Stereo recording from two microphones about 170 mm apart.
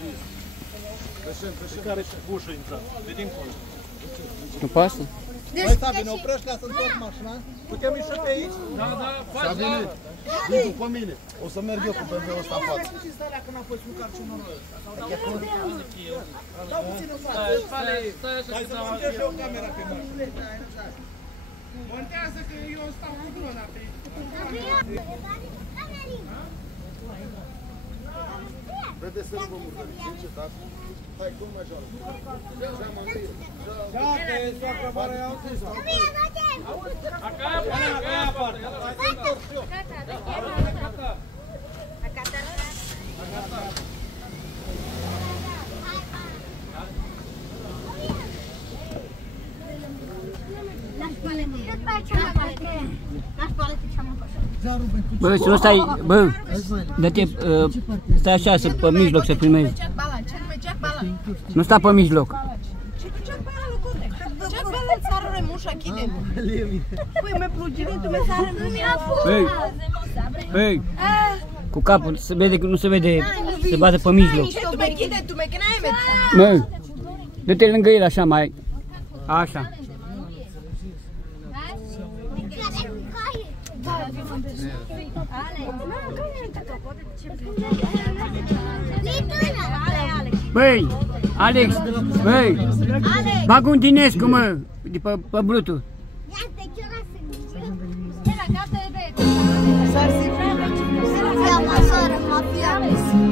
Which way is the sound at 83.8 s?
15° right (ahead or behind).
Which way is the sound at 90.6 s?
10° right (ahead or behind).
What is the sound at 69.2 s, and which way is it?
Speech, 15° right (ahead or behind).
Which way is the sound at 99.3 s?
15° left (ahead or behind).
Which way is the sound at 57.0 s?
35° right (ahead or behind).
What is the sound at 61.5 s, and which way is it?
Speech, 15° right (ahead or behind).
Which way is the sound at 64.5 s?
15° left (ahead or behind).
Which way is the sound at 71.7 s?
20° right (ahead or behind).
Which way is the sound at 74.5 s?
5° left (ahead or behind).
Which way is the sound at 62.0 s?
20° right (ahead or behind).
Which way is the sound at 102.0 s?
15° left (ahead or behind).